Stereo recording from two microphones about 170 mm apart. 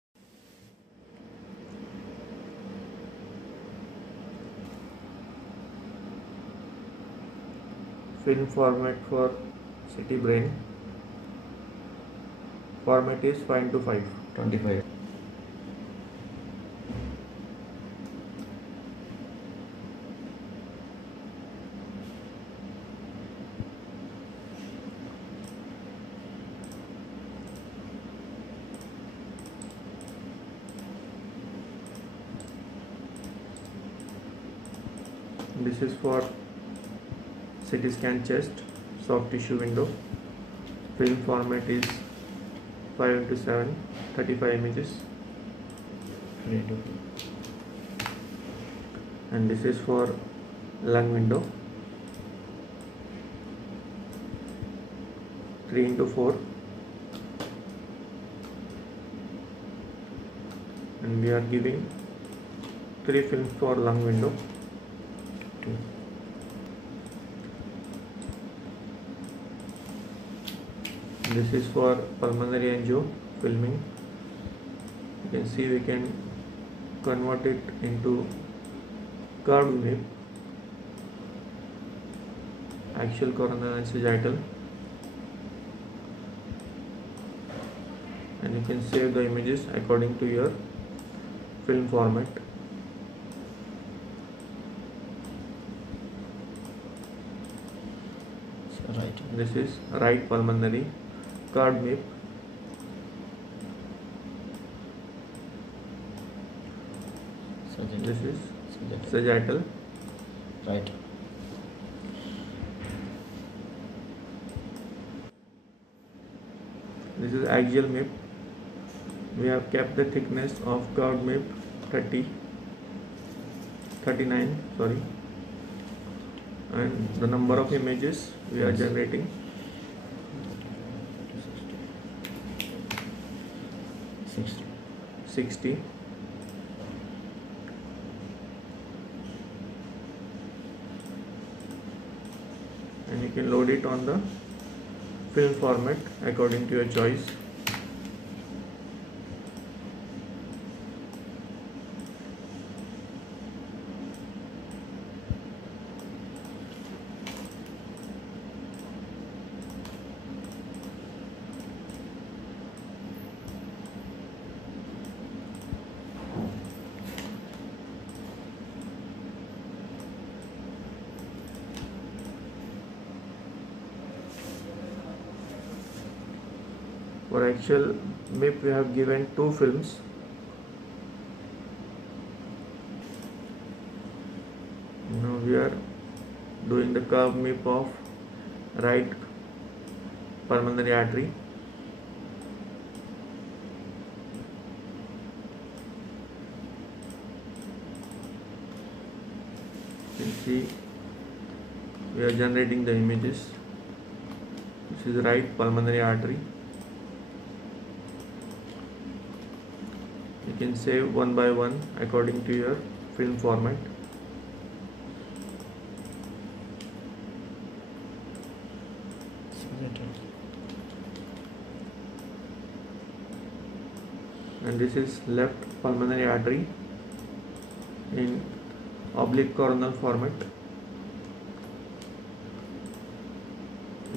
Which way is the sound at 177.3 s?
25° right (ahead or behind).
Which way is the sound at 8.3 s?
35° right (ahead or behind).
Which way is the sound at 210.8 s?
20° right (ahead or behind).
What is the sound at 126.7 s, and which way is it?
A man's voice, 20° right (ahead or behind).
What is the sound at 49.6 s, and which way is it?
A man's voice, 20° right (ahead or behind).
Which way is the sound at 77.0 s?
25° right (ahead or behind).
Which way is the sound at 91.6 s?
25° right (ahead or behind).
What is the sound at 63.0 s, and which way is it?
A man's voice, 20° right (ahead or behind).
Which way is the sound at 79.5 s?
25° right (ahead or behind).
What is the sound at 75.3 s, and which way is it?
Speech, 25° right (ahead or behind).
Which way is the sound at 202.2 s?
20° right (ahead or behind).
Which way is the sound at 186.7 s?
20° right (ahead or behind).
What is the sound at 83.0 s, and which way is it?
Speech, 25° right (ahead or behind).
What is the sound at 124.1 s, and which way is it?
A man's voice, 20° right (ahead or behind).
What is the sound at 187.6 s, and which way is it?
A man's voice, 20° right (ahead or behind).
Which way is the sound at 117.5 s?
20° right (ahead or behind).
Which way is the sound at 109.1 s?
25° right (ahead or behind).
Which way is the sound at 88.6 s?
25° right (ahead or behind).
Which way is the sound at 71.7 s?
25° right (ahead or behind).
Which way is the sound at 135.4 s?
20° right (ahead or behind).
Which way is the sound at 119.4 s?
20° right (ahead or behind).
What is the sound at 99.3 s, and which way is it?
Speech, 25° right (ahead or behind).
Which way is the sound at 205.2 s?
20° right (ahead or behind).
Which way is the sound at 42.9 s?
25° right (ahead or behind).